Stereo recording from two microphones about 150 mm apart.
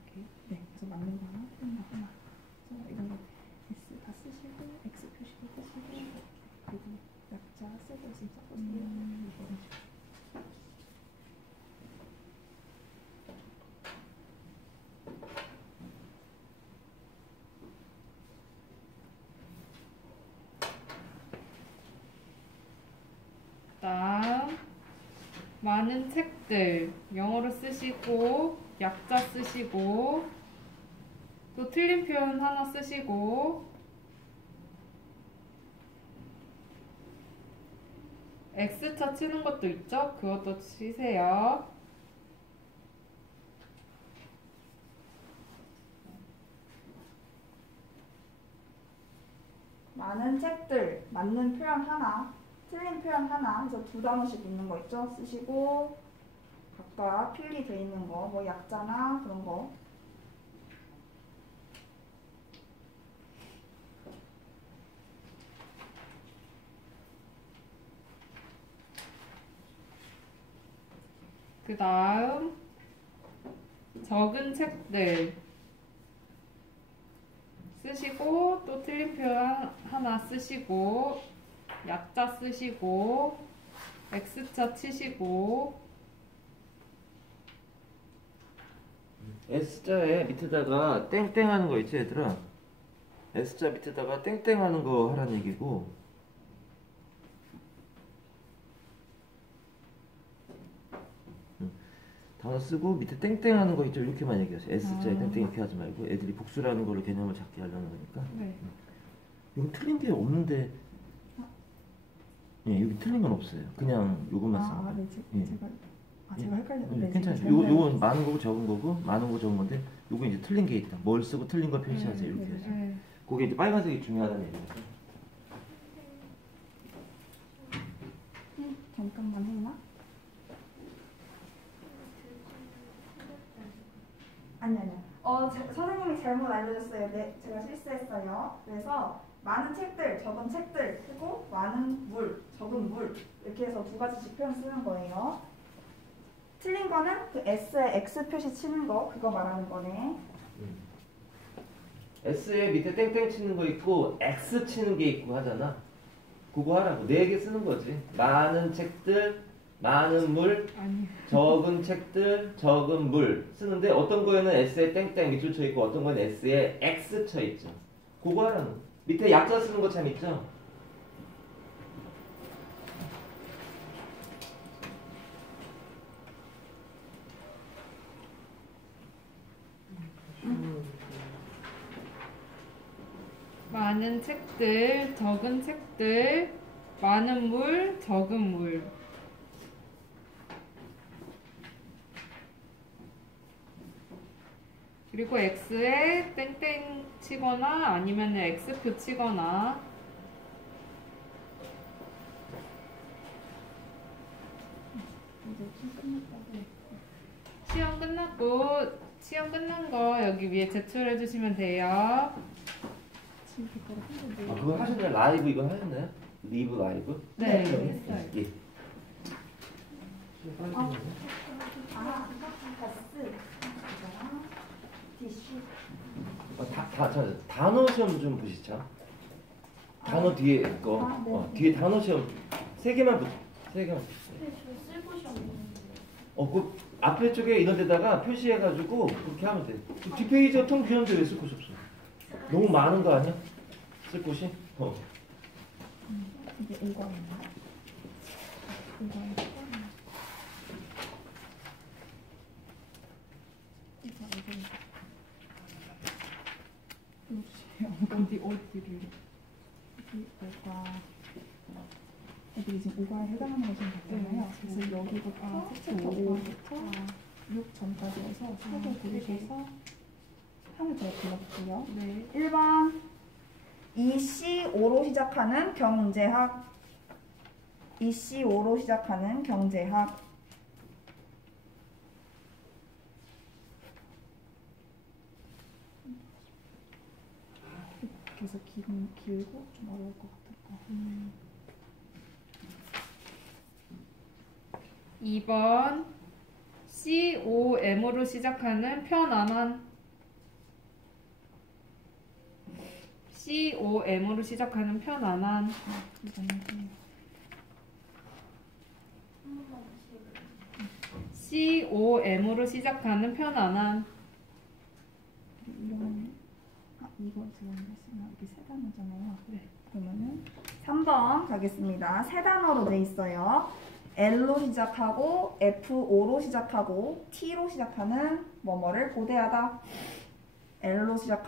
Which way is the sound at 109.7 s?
20° left (ahead or behind).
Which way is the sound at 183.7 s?
55° left (ahead or behind).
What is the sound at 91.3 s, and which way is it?
Speech, 10° right (ahead or behind).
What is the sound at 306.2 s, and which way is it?
Speech, 70° left (ahead or behind).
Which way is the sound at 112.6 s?
30° left (ahead or behind).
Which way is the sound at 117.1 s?
25° left (ahead or behind).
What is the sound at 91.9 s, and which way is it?
Speech, 20° left (ahead or behind).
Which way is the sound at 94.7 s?
25° left (ahead or behind).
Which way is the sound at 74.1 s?
55° left (ahead or behind).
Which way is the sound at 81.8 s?
60° left (ahead or behind).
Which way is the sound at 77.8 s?
55° left (ahead or behind).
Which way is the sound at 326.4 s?
60° left (ahead or behind).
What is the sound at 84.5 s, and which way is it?
A woman's voice, 55° left (ahead or behind).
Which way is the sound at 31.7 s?
60° left (ahead or behind).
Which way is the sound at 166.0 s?
20° right (ahead or behind).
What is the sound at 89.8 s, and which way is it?
Speech, 50° right (ahead or behind).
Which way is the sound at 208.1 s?
55° left (ahead or behind).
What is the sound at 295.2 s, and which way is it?
A woman's voice, 60° left (ahead or behind).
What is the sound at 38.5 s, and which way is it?
A woman's voice, 55° left (ahead or behind).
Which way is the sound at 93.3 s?
30° left (ahead or behind).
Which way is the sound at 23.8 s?
55° left (ahead or behind).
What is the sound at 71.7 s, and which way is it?
A woman's voice, 55° left (ahead or behind).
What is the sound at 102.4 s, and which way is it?
Speech, 20° left (ahead or behind).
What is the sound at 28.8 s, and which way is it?
A woman's voice, 55° left (ahead or behind).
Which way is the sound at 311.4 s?
55° left (ahead or behind).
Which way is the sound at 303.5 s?
50° left (ahead or behind).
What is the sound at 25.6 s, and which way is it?
A woman's voice, 55° left (ahead or behind).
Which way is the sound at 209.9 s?
55° left (ahead or behind).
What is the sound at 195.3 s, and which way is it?
A woman's voice, 55° left (ahead or behind).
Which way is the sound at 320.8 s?
60° left (ahead or behind).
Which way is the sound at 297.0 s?
60° left (ahead or behind).